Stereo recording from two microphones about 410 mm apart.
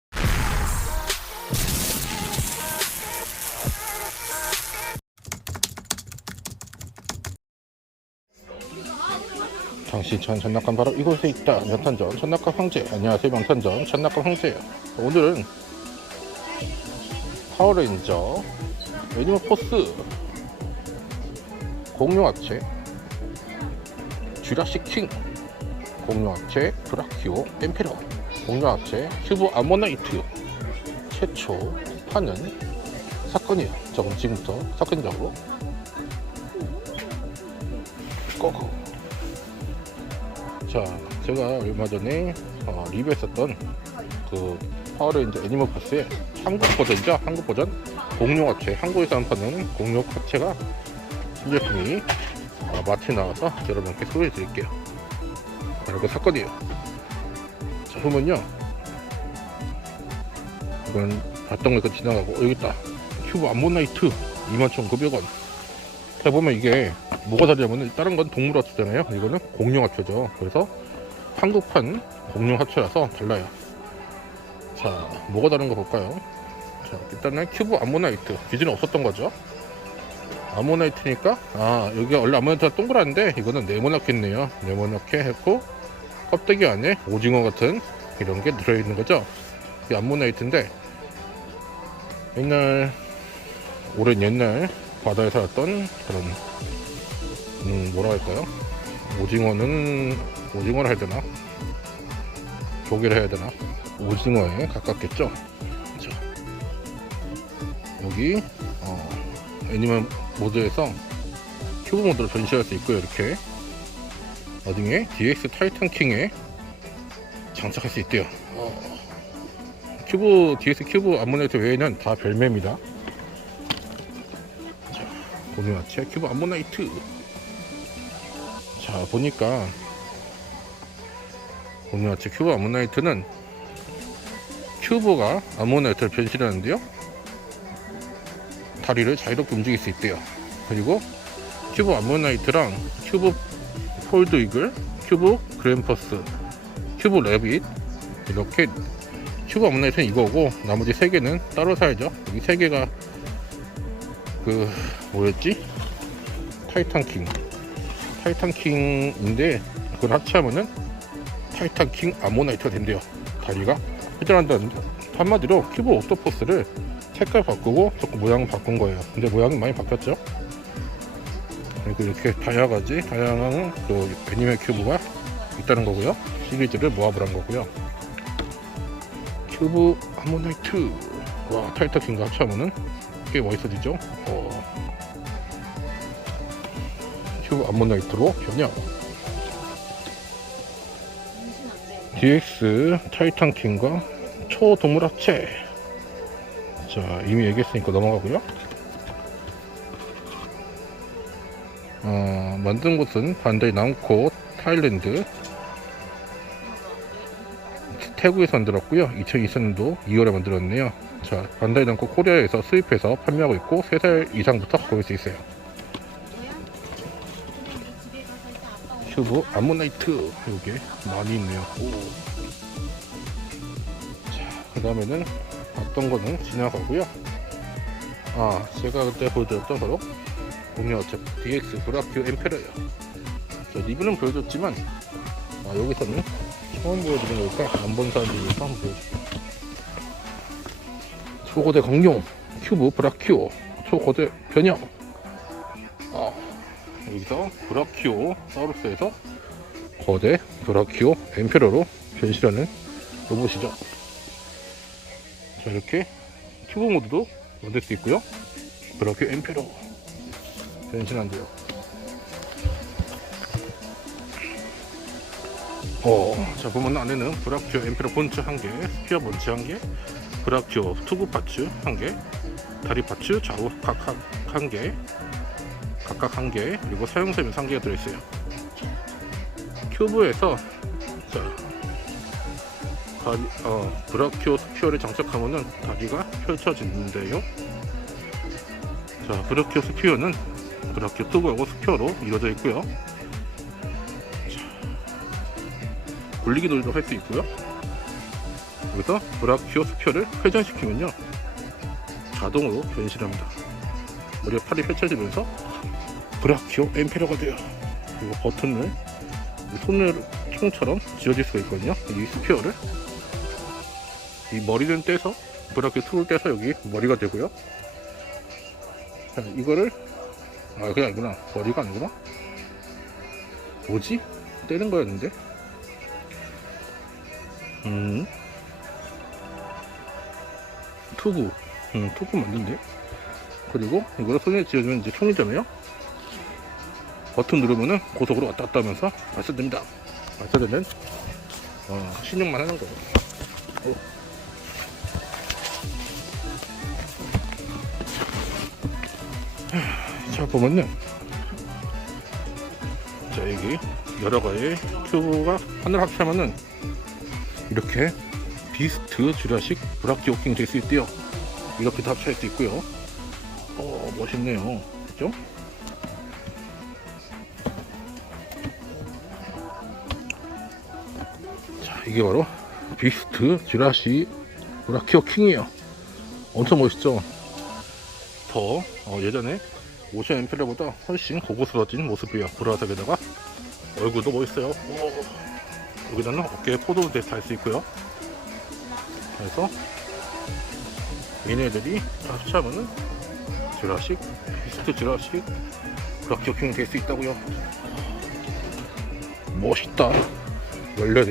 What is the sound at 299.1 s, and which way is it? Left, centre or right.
Speech, centre.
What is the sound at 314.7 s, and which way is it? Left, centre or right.
Speech, centre.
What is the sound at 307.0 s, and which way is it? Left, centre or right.
Speech, centre.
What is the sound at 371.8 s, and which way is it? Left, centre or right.
Music, centre.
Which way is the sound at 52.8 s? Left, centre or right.
Centre.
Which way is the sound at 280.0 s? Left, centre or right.
Centre.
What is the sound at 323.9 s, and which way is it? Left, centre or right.
Speech, centre.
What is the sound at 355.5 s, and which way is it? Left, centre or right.
Speech, centre.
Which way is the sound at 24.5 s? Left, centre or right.
Centre.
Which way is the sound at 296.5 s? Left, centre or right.
Centre.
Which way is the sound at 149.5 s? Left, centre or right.
Centre.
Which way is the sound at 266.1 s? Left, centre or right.
Centre.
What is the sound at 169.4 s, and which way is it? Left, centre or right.
Speech, centre.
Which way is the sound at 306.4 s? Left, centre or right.
Centre.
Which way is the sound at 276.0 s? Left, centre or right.
Centre.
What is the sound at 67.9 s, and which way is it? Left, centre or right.
Speech, right.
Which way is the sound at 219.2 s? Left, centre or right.
Centre.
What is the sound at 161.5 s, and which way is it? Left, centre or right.
Speech, right.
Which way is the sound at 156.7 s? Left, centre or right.
Centre.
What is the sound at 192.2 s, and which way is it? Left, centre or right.
Speech, centre.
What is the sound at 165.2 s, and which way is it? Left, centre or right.
Speech, centre.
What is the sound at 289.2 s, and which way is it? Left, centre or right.
Speech, centre.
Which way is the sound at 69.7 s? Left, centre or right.
Centre.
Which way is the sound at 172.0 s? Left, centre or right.
Centre.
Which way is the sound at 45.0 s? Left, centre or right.
Centre.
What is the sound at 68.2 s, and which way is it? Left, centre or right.
Speech, centre.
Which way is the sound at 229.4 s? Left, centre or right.
Centre.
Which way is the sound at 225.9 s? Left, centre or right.
Centre.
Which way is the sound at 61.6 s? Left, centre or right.
Centre.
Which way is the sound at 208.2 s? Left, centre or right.
Centre.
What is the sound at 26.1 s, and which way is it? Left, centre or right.
Speech, centre.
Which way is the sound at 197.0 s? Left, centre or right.
Centre.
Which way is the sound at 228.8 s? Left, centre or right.
Right.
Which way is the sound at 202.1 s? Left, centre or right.
Centre.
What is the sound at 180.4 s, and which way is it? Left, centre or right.
Speech, centre.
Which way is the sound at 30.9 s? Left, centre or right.
Centre.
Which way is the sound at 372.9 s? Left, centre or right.
Centre.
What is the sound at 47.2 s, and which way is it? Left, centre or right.
Speech, centre.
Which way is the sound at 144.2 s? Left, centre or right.
Centre.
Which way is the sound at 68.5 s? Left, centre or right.
Right.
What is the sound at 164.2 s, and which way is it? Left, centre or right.
Speech, right.